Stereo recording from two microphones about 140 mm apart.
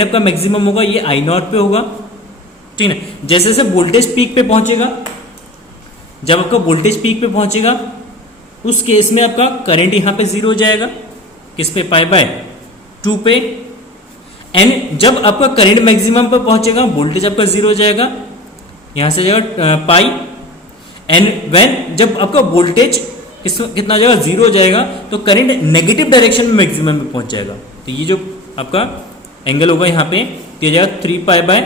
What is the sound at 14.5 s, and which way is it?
A man's voice, 40° left (ahead or behind).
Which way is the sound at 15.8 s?
40° left (ahead or behind).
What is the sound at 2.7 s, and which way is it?
A woman's voice, 35° left (ahead or behind).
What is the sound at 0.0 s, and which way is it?
A woman's voice, 45° left (ahead or behind).